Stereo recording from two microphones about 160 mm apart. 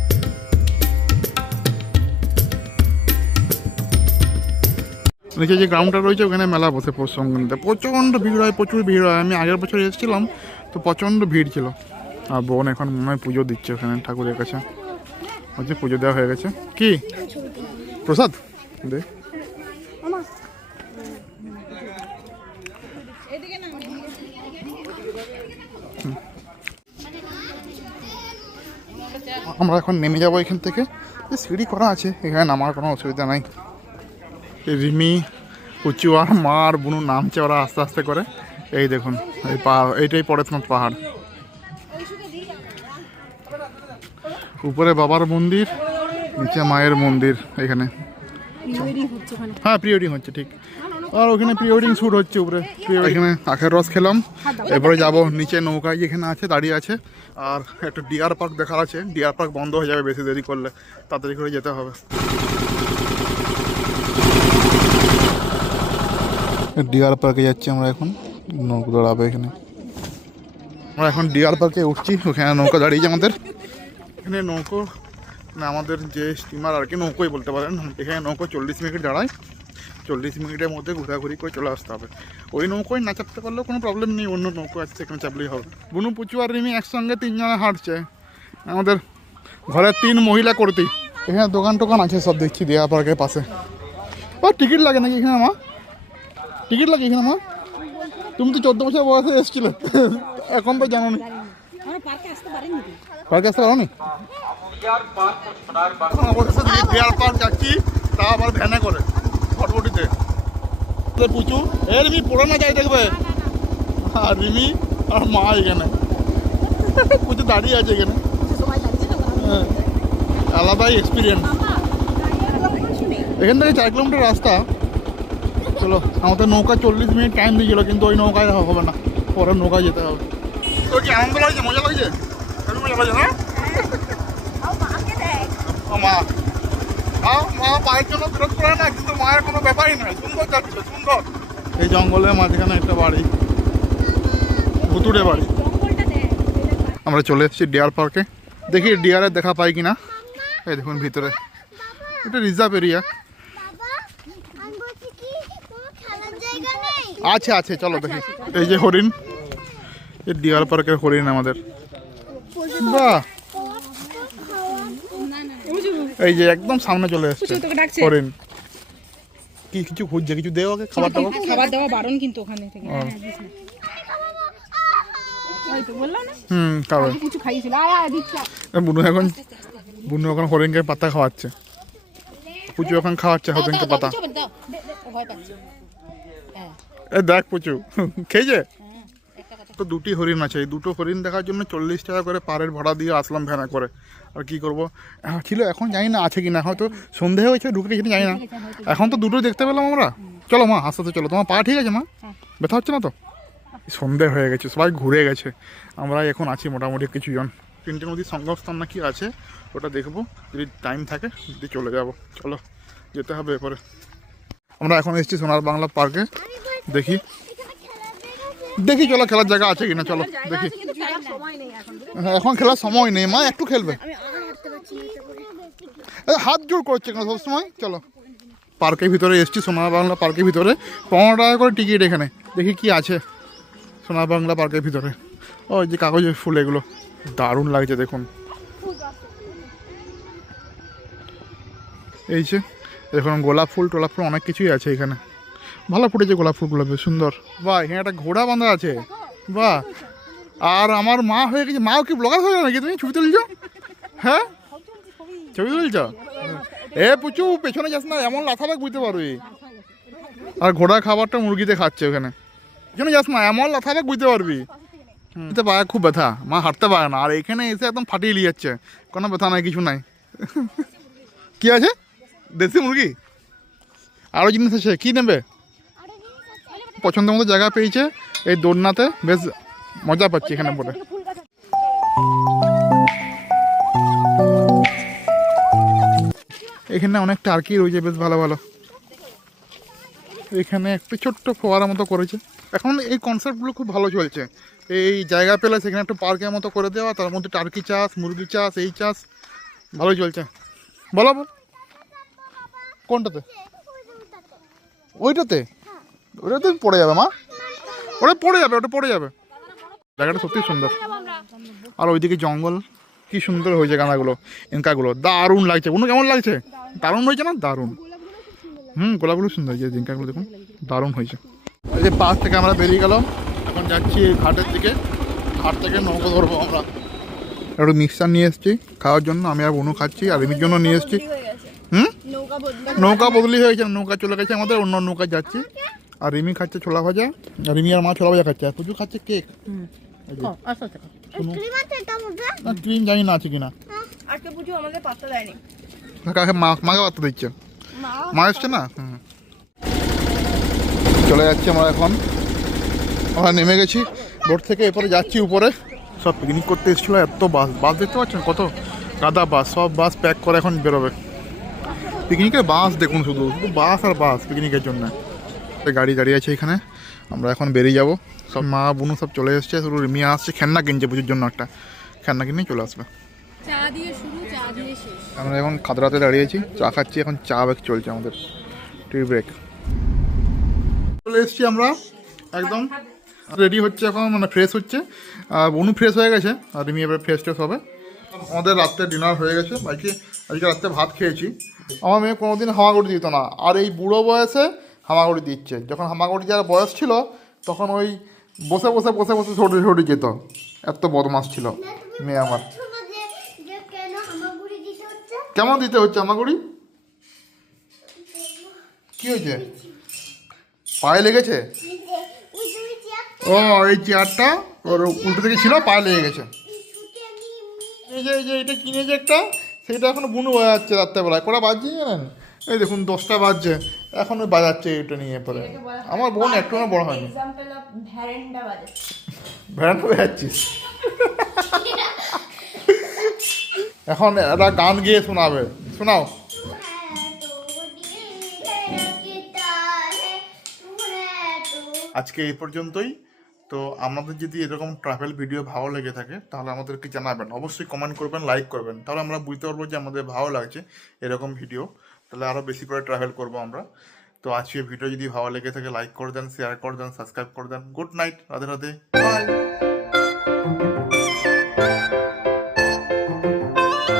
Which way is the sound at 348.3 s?
10° right (ahead or behind).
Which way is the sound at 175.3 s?
40° right (ahead or behind).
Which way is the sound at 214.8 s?
15° right (ahead or behind).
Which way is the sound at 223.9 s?
90° right.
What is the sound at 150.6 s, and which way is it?
Speech, 5° right (ahead or behind).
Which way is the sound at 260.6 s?
5° right (ahead or behind).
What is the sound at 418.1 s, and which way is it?
Speech, 5° right (ahead or behind).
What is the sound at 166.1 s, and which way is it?
Speech, 5° right (ahead or behind).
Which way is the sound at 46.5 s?
20° right (ahead or behind).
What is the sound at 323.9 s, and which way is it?
Speech, 50° left (ahead or behind).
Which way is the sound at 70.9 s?
Centre (ahead or behind).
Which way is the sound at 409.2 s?
Centre (ahead or behind).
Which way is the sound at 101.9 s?
45° left (ahead or behind).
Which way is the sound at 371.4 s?
5° left (ahead or behind).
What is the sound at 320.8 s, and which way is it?
Speech, 20° right (ahead or behind).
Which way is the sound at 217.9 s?
40° right (ahead or behind).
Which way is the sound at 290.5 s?
10° right (ahead or behind).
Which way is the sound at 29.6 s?
5° right (ahead or behind).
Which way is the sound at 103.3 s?
30° left (ahead or behind).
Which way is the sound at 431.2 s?
10° right (ahead or behind).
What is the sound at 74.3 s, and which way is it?
Speech, 5° right (ahead or behind).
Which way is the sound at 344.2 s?
60° right (ahead or behind).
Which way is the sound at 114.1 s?
25° left (ahead or behind).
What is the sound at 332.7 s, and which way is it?
Speech, centre (ahead or behind).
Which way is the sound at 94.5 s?
10° left (ahead or behind).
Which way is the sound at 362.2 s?
10° right (ahead or behind).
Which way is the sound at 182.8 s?
Centre (ahead or behind).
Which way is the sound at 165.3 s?
85° right.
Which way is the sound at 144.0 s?
65° left (ahead or behind).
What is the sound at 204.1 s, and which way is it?
Speech, 10° right (ahead or behind).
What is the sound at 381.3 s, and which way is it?
A man's voice, 10° right (ahead or behind).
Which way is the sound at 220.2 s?
25° right (ahead or behind).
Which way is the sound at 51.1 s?
30° left (ahead or behind).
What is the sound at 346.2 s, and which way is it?
A man's voice, 10° right (ahead or behind).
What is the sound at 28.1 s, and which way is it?
Children playing, 55° right (ahead or behind).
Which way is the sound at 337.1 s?
50° left (ahead or behind).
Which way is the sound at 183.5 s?
60° right (ahead or behind).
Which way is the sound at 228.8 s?
5° right (ahead or behind).